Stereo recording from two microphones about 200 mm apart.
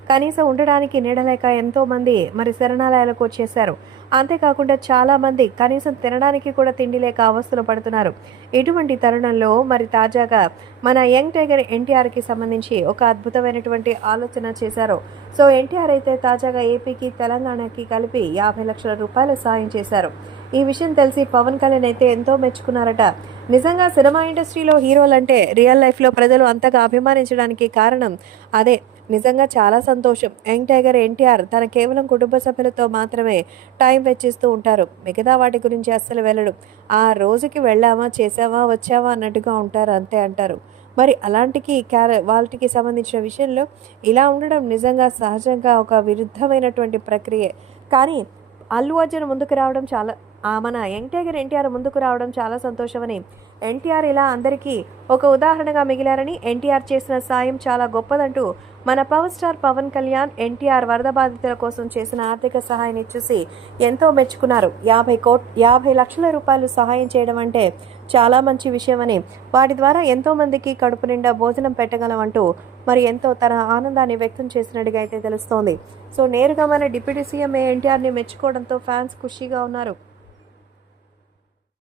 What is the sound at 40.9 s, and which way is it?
A woman's voice, 40° right (ahead or behind).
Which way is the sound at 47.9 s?
25° right (ahead or behind).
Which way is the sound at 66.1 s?
5° right (ahead or behind).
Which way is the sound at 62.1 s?
30° right (ahead or behind).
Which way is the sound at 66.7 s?
30° right (ahead or behind).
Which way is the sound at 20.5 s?
20° right (ahead or behind).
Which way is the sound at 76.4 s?
Centre (ahead or behind).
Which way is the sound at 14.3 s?
20° right (ahead or behind).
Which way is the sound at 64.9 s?
25° right (ahead or behind).